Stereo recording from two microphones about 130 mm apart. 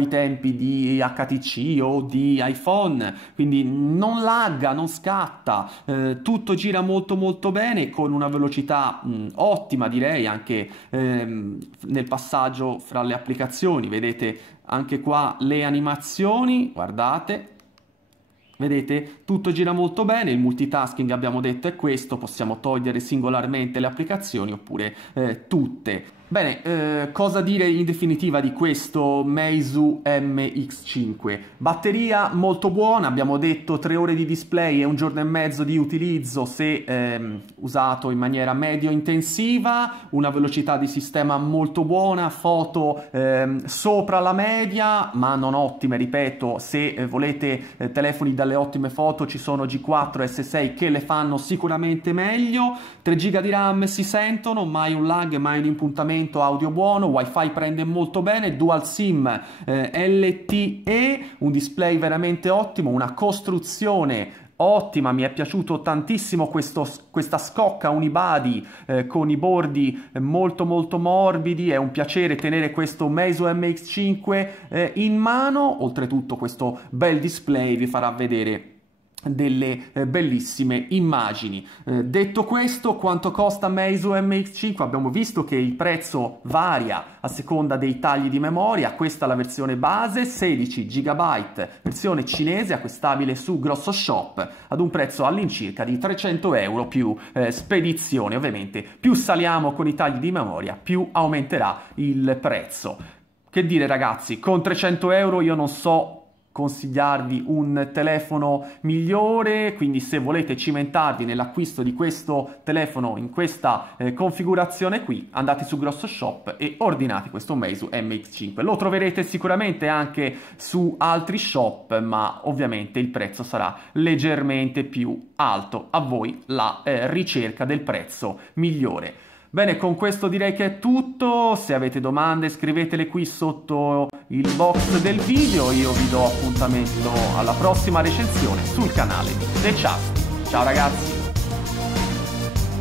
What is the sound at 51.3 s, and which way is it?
Speech, 45° right (ahead or behind).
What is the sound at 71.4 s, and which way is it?
Speech, 10° right (ahead or behind).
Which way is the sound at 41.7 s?
50° right (ahead or behind).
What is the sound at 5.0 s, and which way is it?
Speech, 35° right (ahead or behind).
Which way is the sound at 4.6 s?
50° right (ahead or behind).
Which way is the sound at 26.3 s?
25° right (ahead or behind).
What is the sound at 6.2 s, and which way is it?
Speech, 65° right (ahead or behind).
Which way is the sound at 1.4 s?
40° right (ahead or behind).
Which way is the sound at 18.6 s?
50° right (ahead or behind).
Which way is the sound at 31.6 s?
25° right (ahead or behind).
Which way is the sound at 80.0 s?
25° right (ahead or behind).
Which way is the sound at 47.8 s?
20° right (ahead or behind).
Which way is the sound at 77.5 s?
45° right (ahead or behind).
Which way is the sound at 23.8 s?
45° right (ahead or behind).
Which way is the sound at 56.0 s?
30° right (ahead or behind).